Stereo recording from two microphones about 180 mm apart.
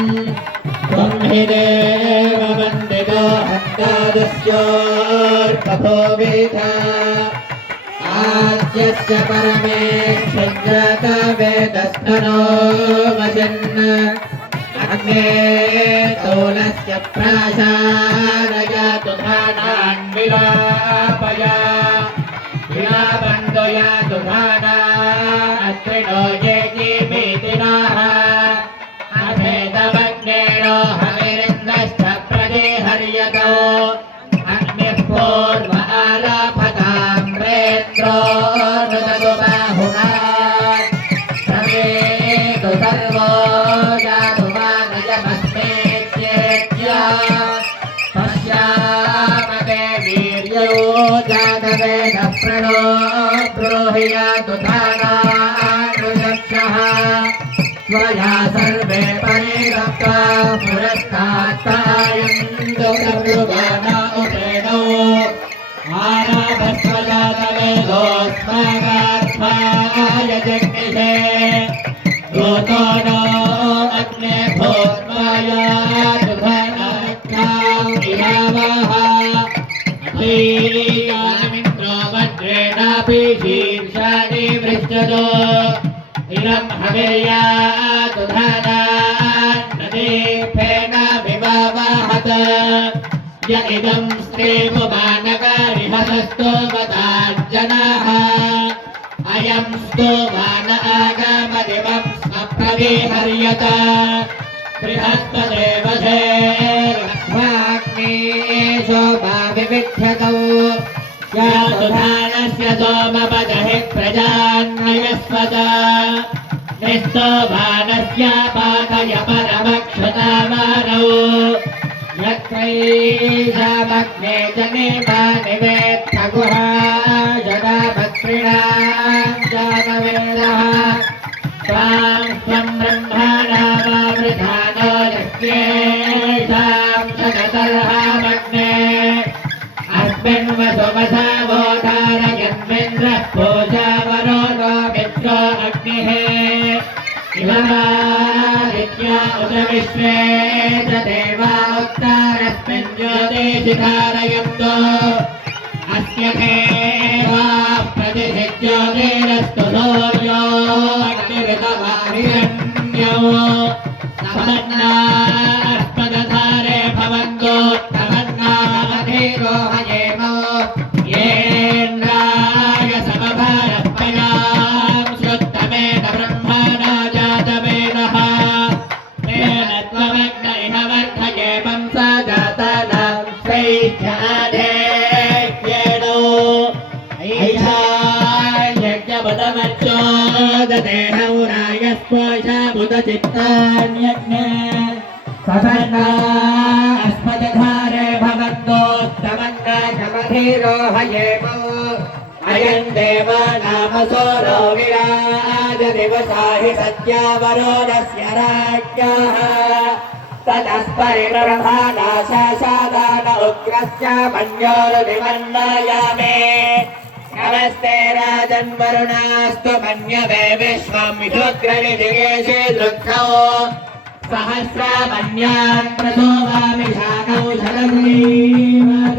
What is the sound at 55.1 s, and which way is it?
Music, 25° right (ahead or behind).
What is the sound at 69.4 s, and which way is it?
Music, 35° right (ahead or behind).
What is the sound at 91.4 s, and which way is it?
Music, 40° right (ahead or behind).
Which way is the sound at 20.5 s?
35° right (ahead or behind).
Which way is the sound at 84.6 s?
40° right (ahead or behind).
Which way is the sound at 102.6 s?
35° right (ahead or behind).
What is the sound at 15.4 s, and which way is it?
Music, 30° right (ahead or behind).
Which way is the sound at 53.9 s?
25° right (ahead or behind).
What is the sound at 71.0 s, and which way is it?
Mantra, 40° right (ahead or behind).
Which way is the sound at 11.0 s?
30° right (ahead or behind).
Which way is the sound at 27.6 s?
35° right (ahead or behind).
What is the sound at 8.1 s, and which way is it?
Music, 30° right (ahead or behind).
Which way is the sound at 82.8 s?
35° right (ahead or behind).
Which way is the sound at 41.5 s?
25° right (ahead or behind).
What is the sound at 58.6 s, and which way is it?
Music, 20° right (ahead or behind).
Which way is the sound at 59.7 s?
25° right (ahead or behind).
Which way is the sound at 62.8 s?
30° right (ahead or behind).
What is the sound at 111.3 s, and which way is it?
Mantra, 35° right (ahead or behind).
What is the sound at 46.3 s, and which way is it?
Music, 25° right (ahead or behind).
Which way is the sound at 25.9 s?
30° right (ahead or behind).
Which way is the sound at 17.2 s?
30° right (ahead or behind).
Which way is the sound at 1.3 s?
35° right (ahead or behind).